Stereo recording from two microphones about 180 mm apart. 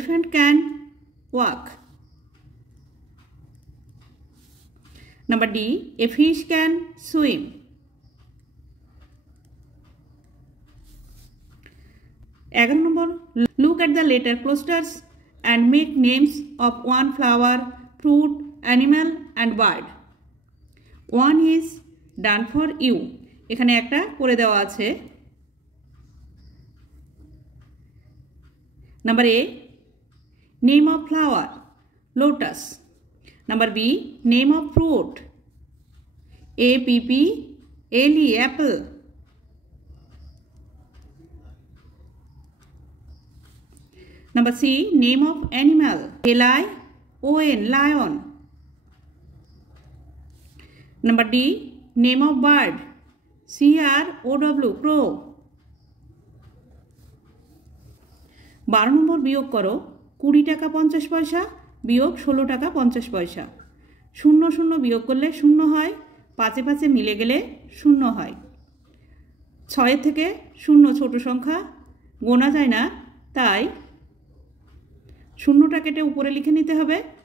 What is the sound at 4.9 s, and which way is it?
A woman's voice, 45° right (ahead or behind).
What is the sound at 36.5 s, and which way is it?
A woman's voice, 45° right (ahead or behind).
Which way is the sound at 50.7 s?
45° right (ahead or behind).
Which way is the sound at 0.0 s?
45° right (ahead or behind).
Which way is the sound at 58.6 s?
45° right (ahead or behind).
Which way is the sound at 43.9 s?
45° right (ahead or behind).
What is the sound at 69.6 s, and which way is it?
A woman's voice, 45° right (ahead or behind).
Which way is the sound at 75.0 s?
45° right (ahead or behind).